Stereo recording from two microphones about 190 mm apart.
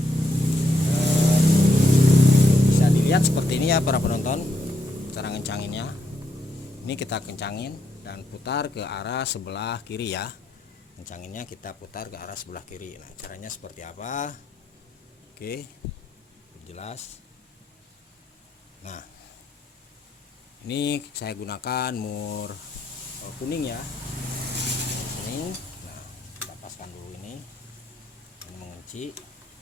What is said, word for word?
Bisa dilihat seperti ini ya para penonton, cara ngencanginnya. Ini kita kencangin dan putar ke arah sebelah kiri ya. Kencanginnya kita putar ke arah sebelah kiri. Nah, caranya seperti apa? Oke, jelas. Nah, ini saya gunakan mur kuning ya. Kuning. Nah, kita paskan dulu ini. Ini mengunci.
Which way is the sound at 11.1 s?
45° left (ahead or behind).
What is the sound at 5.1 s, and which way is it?
Vehicle, 60° left (ahead or behind).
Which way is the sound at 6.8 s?
65° left (ahead or behind).